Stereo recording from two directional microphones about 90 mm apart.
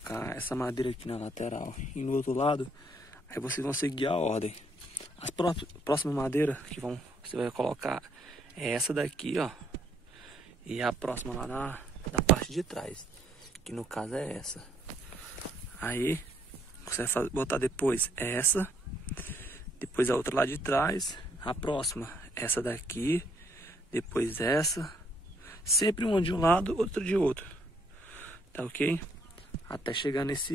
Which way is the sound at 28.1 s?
20° left (ahead or behind).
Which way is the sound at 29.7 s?
65° left (ahead or behind).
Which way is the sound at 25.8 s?
55° left (ahead or behind).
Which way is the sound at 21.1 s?
60° left (ahead or behind).